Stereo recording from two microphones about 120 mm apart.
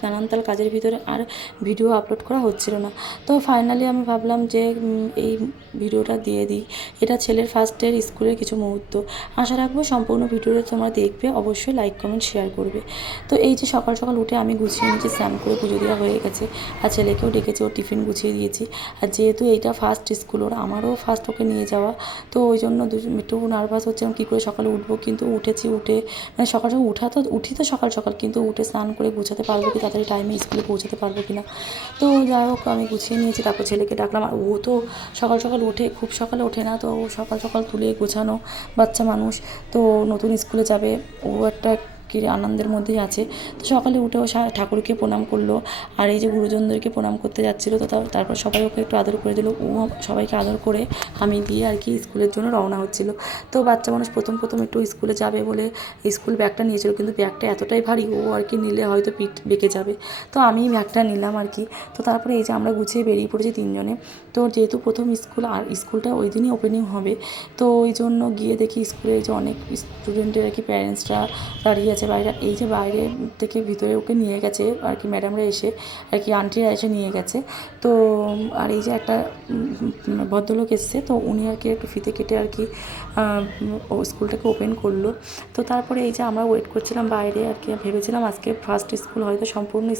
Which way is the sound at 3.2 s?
35° right (ahead or behind).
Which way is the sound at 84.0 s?
30° right (ahead or behind).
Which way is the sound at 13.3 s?
35° right (ahead or behind).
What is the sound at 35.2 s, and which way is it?
A woman's voice, 50° right (ahead or behind).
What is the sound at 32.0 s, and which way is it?
A woman's voice, 35° right (ahead or behind).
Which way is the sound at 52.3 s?
25° right (ahead or behind).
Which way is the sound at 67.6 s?
30° right (ahead or behind).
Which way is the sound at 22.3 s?
30° right (ahead or behind).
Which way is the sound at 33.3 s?
25° right (ahead or behind).